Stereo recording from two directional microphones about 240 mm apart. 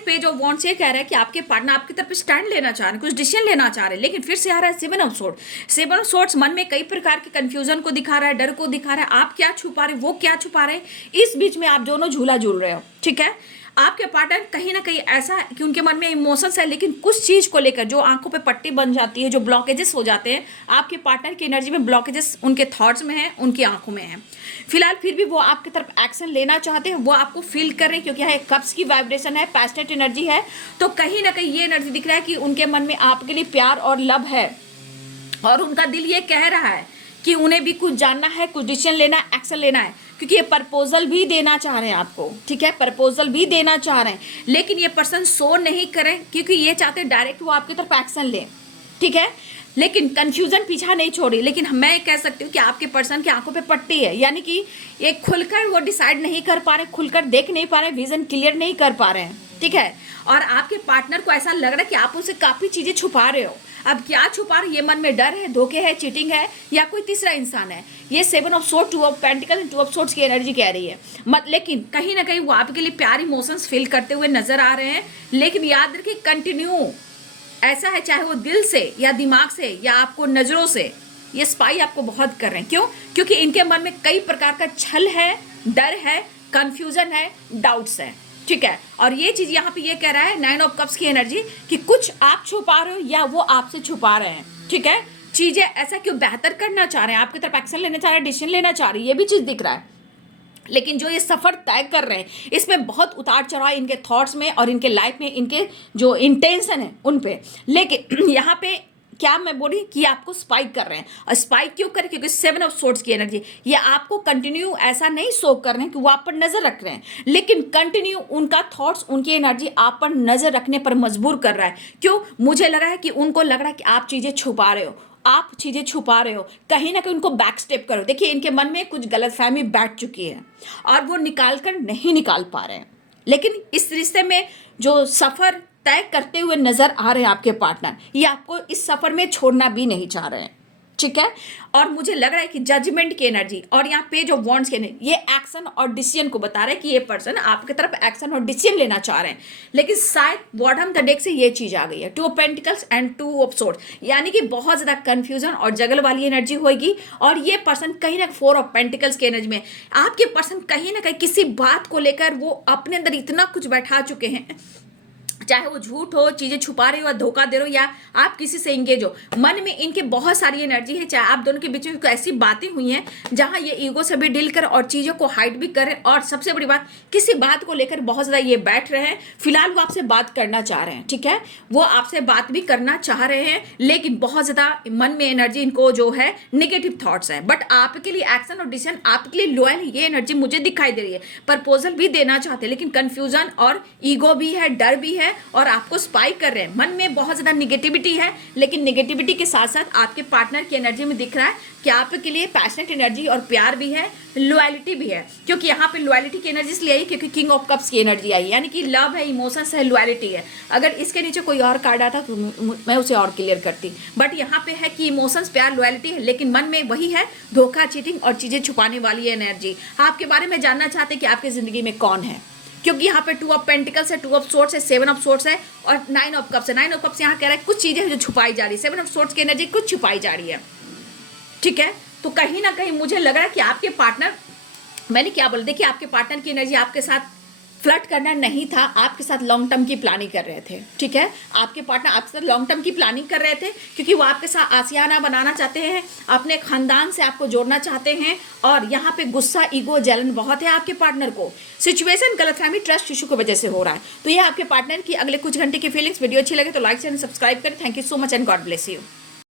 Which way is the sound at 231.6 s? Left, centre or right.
Left.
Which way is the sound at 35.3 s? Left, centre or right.
Left.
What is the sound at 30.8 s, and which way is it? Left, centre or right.
A woman's voice, left.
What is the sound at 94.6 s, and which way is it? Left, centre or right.
A woman's voice, left.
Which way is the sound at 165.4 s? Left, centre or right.
Left.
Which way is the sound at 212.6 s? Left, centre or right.
Left.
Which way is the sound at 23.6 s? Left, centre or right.
Left.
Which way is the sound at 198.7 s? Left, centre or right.
Left.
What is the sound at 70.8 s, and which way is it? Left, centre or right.
A woman's voice, left.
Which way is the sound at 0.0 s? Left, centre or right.
Left.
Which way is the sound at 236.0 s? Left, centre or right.
Left.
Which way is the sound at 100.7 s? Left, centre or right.
Left.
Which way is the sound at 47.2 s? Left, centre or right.
Left.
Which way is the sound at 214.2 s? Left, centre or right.
Left.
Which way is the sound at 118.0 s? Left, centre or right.
Left.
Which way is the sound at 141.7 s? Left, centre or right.
Left.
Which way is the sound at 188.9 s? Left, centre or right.
Left.